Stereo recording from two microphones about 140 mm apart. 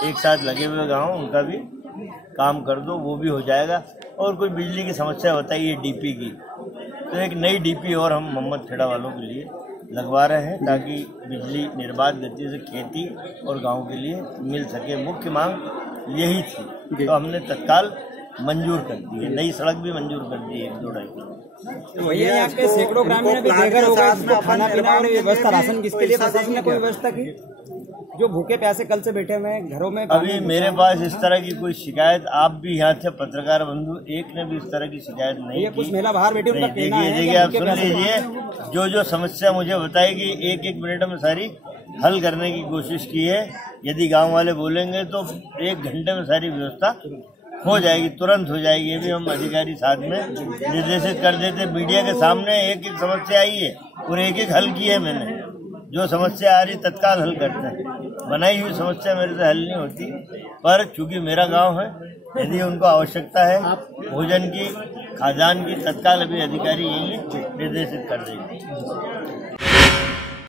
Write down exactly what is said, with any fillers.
एक साथ लगे हुए गाँव, उनका भी काम कर दो, वो भी हो जाएगा। और कोई बिजली की समस्या बताइए डीपी की, तो एक नई डीपी और हम मोहम्मद खेड़ा वालों के लिए लगवा रहे हैं ताकि बिजली निर्बाध गति से खेती और गांव के लिए मिल सके। मुख्य मांग यही थी, तो हमने तत्काल मंजूर कर दी है। नई सड़क भी मंजूर कर दी है एक दो ढाई किलोमीटर। तो यहाँ के सैकड़ों ग्रामीण भी बेघर हो गए, खाना पीना और व्यवस्था राशन किसके लिए प्रशासन ने कोई व्यवस्था की? जो भूखे प्यासे कल से बैठे हुए घरों में। अभी मेरे पास इस तरह की कोई शिकायत, आप भी यहाँ से पत्रकार बंधु एक ने भी इस तरह की शिकायत नहीं की। कुछ महिला बाहर बैठी, देखिए आप सुन लीजिए, जो जो समस्या मुझे बताएगी एक एक मिनट में सारी हल करने की कोशिश की है। यदि गांव वाले बोलेंगे तो एक घंटे में सारी व्यवस्था हो जाएगी, तुरंत हो जाएगी। ये भी हम अधिकारी साथ में निर्देशित कर देते। मीडिया के सामने एक एक समस्या आई है और एक एक हल की है मैंने। जो समस्या आ रही तत्काल हल करते हैं। बनाई हुई समस्या मेरे से हल नहीं होती, पर चूंकि मेरा गांव है, यदि उनको आवश्यकता है भोजन की, खाद्यान्न की, तत्काल अभी अधिकारी यही निर्देशित कर देंगे।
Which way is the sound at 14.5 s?
10° left (ahead or behind).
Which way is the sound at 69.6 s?
Centre (ahead or behind).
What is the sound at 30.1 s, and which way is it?
A man's voice, 10° left (ahead or behind).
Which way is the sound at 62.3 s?
10° left (ahead or behind).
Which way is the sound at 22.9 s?
55° right (ahead or behind).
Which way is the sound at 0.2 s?
5° left (ahead or behind).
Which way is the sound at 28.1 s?
60° right (ahead or behind).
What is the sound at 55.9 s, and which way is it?
A man's voice, 5° left (ahead or behind).